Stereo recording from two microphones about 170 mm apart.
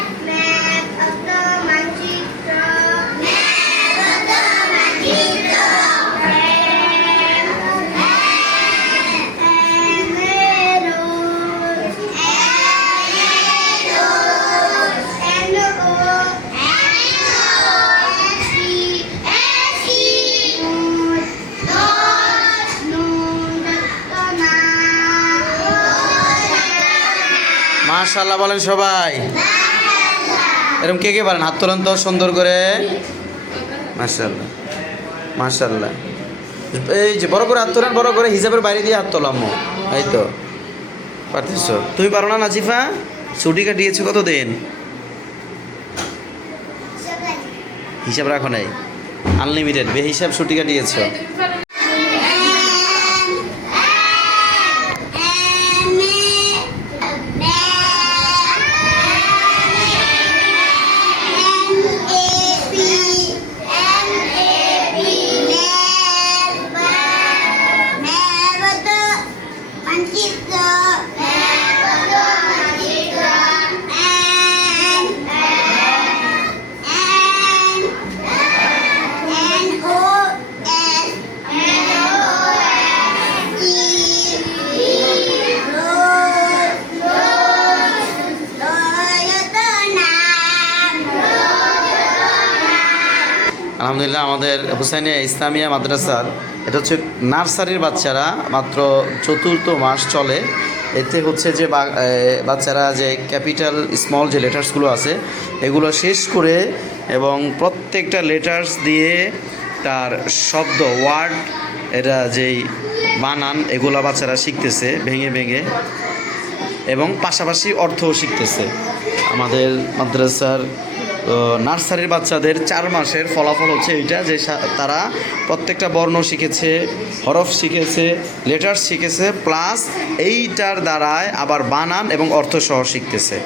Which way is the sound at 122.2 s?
10° right (ahead or behind).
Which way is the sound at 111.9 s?
15° right (ahead or behind).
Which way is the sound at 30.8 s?
Centre (ahead or behind).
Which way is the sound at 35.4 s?
10° right (ahead or behind).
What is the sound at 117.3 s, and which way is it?
Speech, 20° right (ahead or behind).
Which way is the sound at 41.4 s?
10° right (ahead or behind).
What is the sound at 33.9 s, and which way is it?
A man's voice, 10° right (ahead or behind).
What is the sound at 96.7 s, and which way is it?
Speech, 20° right (ahead or behind).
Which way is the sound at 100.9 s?
20° right (ahead or behind).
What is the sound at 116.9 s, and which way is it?
Speech, 10° right (ahead or behind).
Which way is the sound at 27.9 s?
10° right (ahead or behind).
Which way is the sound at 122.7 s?
20° right (ahead or behind).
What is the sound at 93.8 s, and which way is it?
A man's voice, 5° right (ahead or behind).